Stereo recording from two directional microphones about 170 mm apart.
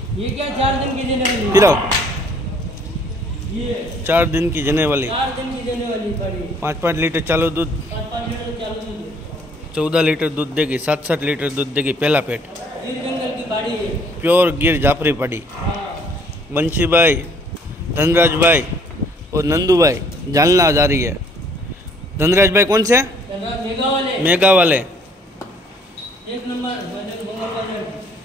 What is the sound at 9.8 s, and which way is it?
A man's voice, 5° right (ahead or behind).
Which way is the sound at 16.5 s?
10° right (ahead or behind).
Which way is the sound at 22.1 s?
15° right (ahead or behind).